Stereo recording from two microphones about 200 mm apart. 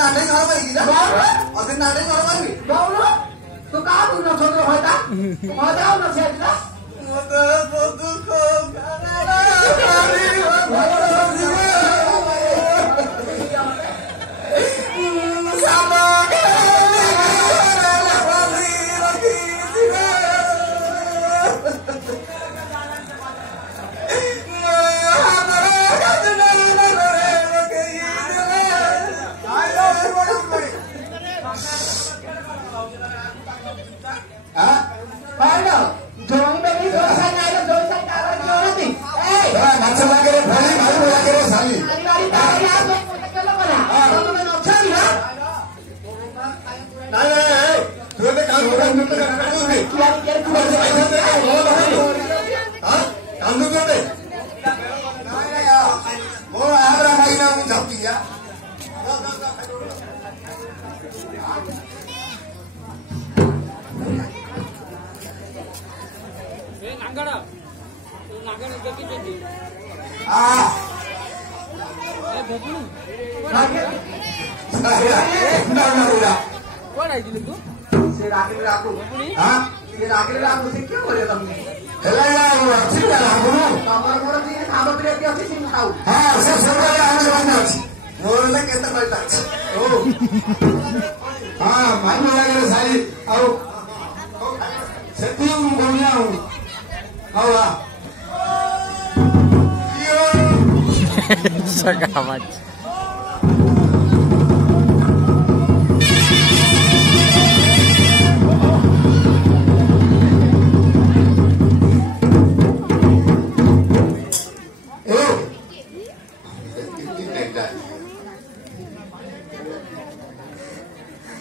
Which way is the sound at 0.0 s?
55° right (ahead or behind).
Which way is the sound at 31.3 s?
55° right (ahead or behind).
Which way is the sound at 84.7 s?
50° right (ahead or behind).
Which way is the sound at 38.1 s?
50° right (ahead or behind).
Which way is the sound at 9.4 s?
55° right (ahead or behind).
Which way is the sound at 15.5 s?
50° right (ahead or behind).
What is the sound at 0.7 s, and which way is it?
Chuckle, 55° right (ahead or behind).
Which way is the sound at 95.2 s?
50° right (ahead or behind).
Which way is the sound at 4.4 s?
55° right (ahead or behind).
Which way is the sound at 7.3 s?
55° right (ahead or behind).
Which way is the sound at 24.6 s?
55° right (ahead or behind).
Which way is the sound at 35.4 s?
50° right (ahead or behind).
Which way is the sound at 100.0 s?
50° right (ahead or behind).